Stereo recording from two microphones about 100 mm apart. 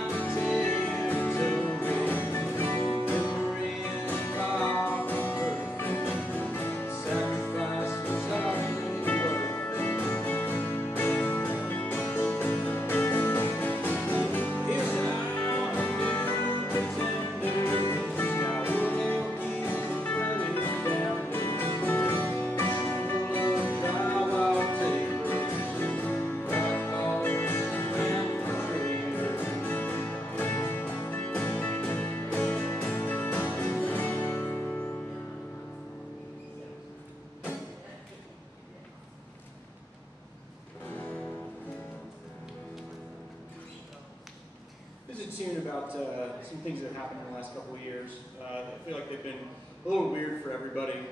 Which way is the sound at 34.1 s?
20° left (ahead or behind).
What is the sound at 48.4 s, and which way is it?
A man's voice, 15° right (ahead or behind).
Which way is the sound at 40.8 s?
20° left (ahead or behind).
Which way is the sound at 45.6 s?
15° left (ahead or behind).